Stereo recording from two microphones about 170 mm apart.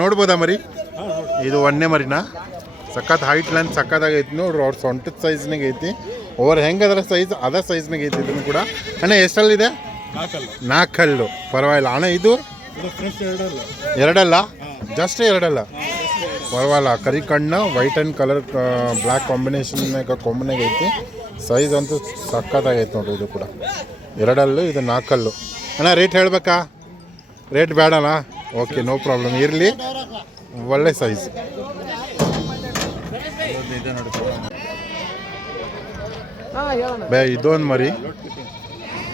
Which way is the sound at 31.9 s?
20° right (ahead or behind).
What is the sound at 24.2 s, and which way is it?
Speech, centre (ahead or behind).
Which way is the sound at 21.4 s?
Centre (ahead or behind).